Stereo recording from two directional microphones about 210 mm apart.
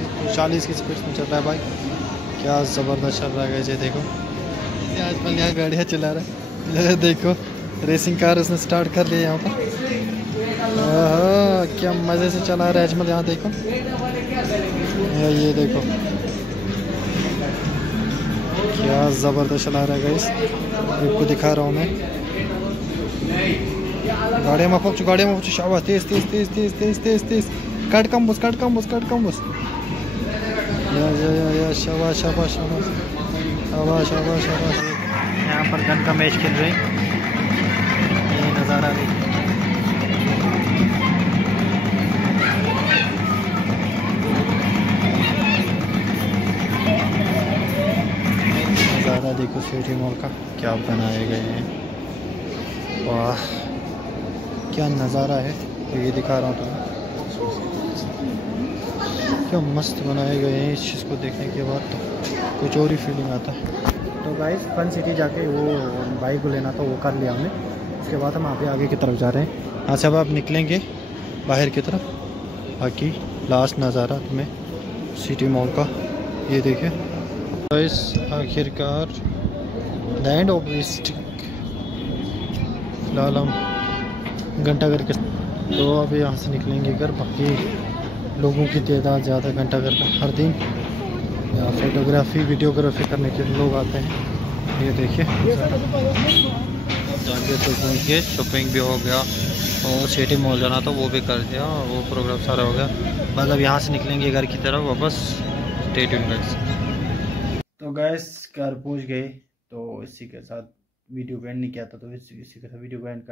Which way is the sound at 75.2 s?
Centre (ahead or behind).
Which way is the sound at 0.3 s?
5° right (ahead or behind).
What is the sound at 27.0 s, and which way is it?
Speech, 10° right (ahead or behind).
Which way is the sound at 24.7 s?
5° right (ahead or behind).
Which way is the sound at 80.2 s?
10° right (ahead or behind).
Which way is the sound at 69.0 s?
35° right (ahead or behind).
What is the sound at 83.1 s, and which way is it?
Speech, 10° right (ahead or behind).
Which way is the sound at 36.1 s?
10° right (ahead or behind).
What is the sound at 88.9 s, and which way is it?
Speech, 20° right (ahead or behind).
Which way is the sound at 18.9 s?
10° left (ahead or behind).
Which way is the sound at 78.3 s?
10° right (ahead or behind).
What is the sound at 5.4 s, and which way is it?
Speech, 5° right (ahead or behind).